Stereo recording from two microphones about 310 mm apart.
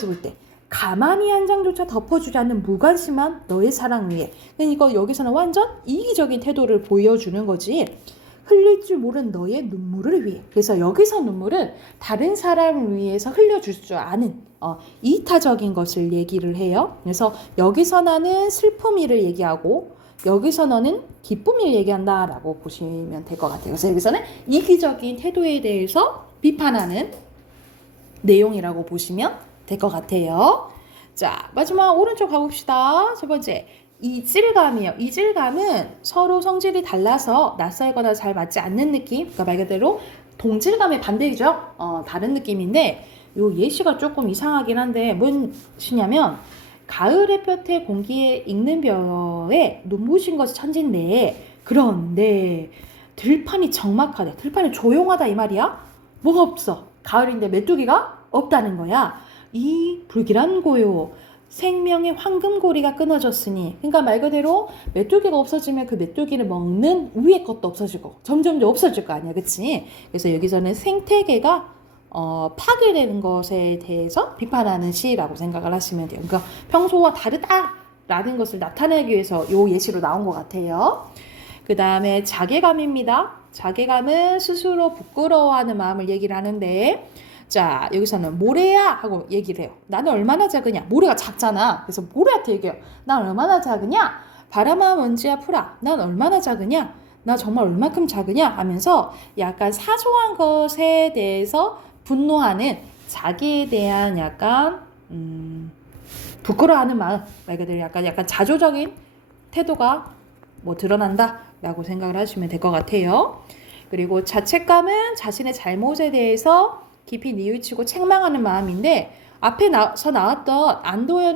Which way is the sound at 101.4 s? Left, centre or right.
Centre.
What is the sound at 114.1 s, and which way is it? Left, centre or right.
A woman's voice, centre.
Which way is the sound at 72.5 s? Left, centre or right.
Centre.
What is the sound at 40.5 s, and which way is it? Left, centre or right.
A woman's voice, centre.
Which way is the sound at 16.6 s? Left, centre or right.
Centre.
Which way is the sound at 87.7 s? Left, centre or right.
Centre.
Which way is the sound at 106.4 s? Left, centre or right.
Centre.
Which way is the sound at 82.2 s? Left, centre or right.
Centre.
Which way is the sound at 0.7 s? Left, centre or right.
Centre.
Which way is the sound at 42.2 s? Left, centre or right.
Centre.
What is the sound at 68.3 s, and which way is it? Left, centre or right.
A woman's voice, centre.